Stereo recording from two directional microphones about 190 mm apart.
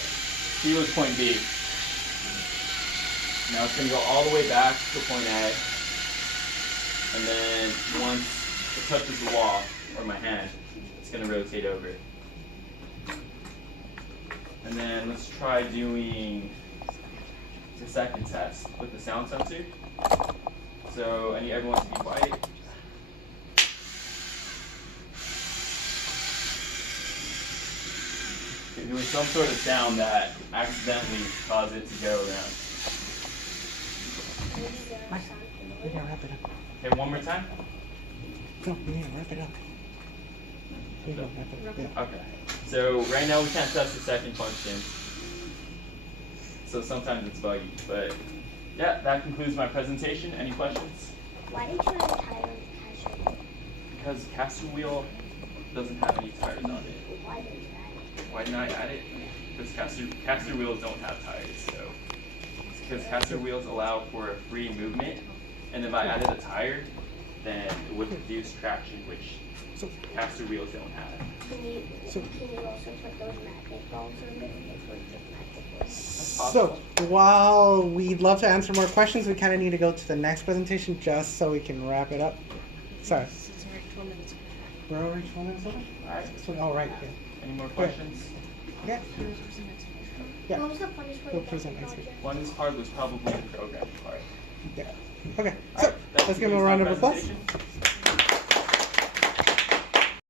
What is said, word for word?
C was point B. Now it's going to go all the way back to point A. And then once it touches the wall, or my hand, it's going to rotate over. And then let's try doing the second test with the sound sensor. So I need everyone to be quiet. There was some sort of sound that accidentally caused it to go around. We gotta wrap it up. Okay, one more time? No, we need to wrap it up. We gotta wrap it up. Yeah. Okay. So right now we can't test the second function. So sometimes it's buggy. But yeah, that concludes my presentation. Any questions? Why did you have a tire on the caster wheel? Because the caster wheel doesn't have any tires on it. Why did you add it? Why didn't I add it? Because caster, caster wheels don't have tires. So it's because caster wheels allow for a free movement. And if I added a tire, then it would produce traction, which caster wheels don't have. Can you, can you also put those magnet balls on there and make those magnet balls? So, while we'd love to answer more questions, we kind of need to go to the next presentation just so we can wrap it up. Sorry. It's already twelve minutes. We're already twelve minutes over? All right. So, all right. Yeah. Any more questions? Yeah. Yeah. What was the funnest part? We'll present next week. Funnest part was probably the programming part. Yeah. Okay. So, right. Let's give him a round of applause.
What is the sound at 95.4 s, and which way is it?
Speech, 40° right (ahead or behind).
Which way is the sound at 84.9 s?
35° right (ahead or behind).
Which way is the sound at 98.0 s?
40° right (ahead or behind).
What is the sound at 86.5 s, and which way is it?
Speech, 40° right (ahead or behind).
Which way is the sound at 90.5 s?
40° right (ahead or behind).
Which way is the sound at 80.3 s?
40° right (ahead or behind).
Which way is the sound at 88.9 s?
40° right (ahead or behind).